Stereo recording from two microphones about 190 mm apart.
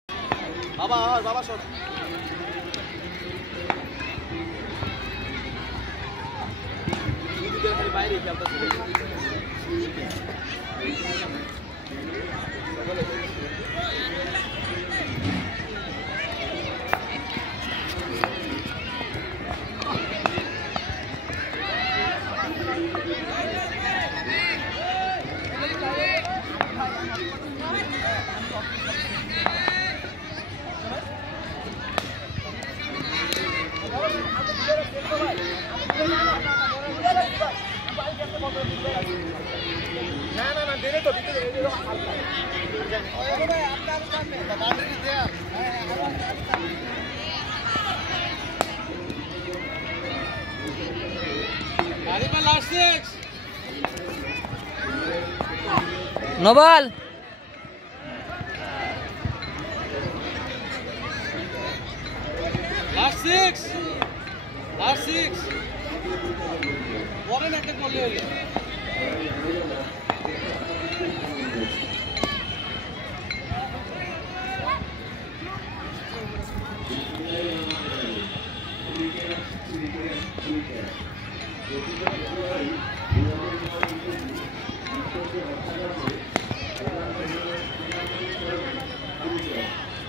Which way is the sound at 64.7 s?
40° right (ahead or behind).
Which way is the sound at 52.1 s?
45° right (ahead or behind).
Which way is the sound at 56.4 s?
5° right (ahead or behind).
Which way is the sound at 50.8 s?
70° right (ahead or behind).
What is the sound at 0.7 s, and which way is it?
Speech, 25° right (ahead or behind).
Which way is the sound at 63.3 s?
40° right (ahead or behind).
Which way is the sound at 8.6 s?
30° right (ahead or behind).